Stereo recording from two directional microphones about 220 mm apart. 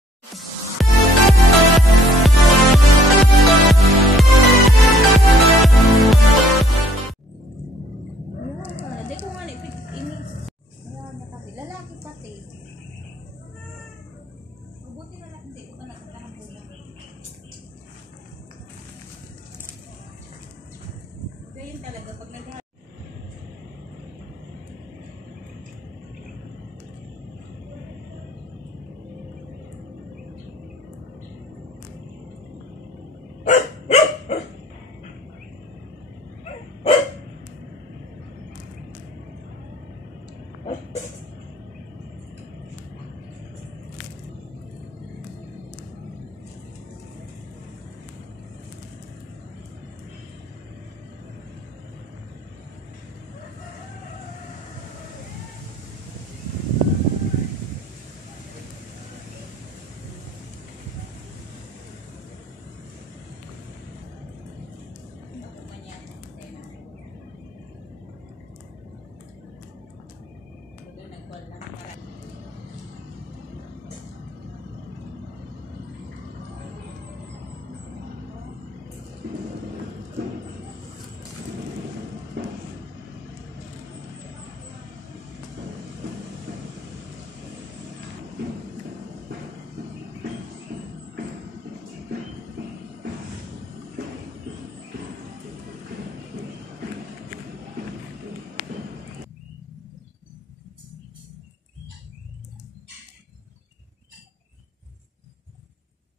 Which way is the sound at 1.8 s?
Centre (ahead or behind).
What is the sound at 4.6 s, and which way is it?
Music, centre (ahead or behind).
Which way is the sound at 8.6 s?
10° left (ahead or behind).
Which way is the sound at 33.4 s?
35° left (ahead or behind).